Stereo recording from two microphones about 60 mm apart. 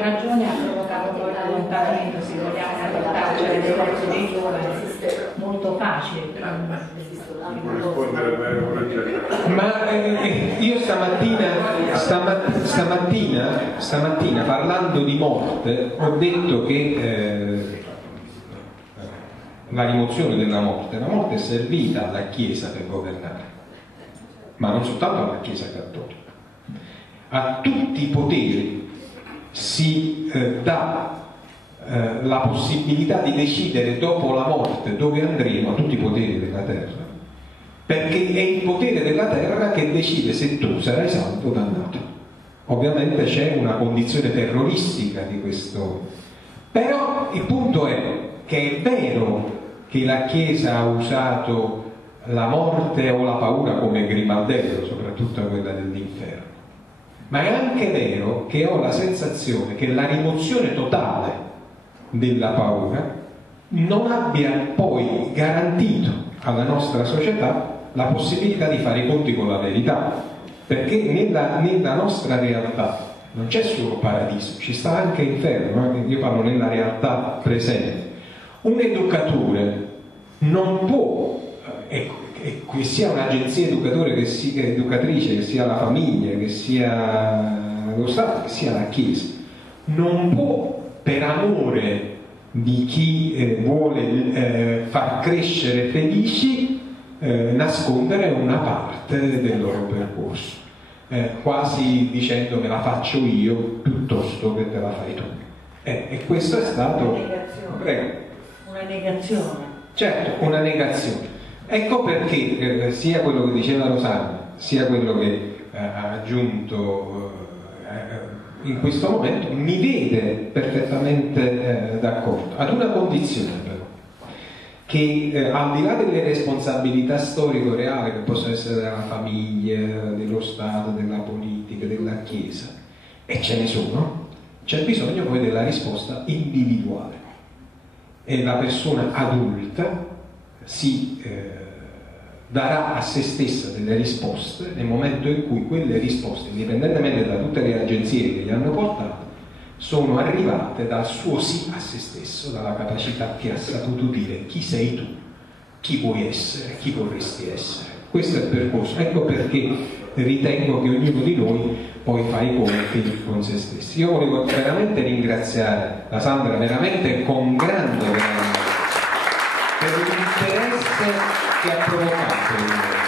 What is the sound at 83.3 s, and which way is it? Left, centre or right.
A man's voice, right.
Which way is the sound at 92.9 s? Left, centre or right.
Right.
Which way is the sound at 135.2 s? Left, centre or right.
Centre.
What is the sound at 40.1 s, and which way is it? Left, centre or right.
A man's voice, centre.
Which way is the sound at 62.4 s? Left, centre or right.
Right.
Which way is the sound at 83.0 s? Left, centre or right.
Centre.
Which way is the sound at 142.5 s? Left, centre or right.
Centre.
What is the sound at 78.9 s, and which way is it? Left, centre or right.
A man's voice, right.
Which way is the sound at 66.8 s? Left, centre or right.
Centre.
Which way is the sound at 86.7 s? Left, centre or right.
Right.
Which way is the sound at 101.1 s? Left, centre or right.
Centre.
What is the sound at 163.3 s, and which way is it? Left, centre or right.
A man's voice, right.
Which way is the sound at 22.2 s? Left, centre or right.
Right.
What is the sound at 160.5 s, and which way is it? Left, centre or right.
A man's voice, centre.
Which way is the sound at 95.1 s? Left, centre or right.
Centre.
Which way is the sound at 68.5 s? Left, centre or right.
Centre.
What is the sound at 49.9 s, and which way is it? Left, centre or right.
A man's voice, right.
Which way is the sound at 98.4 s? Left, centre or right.
Centre.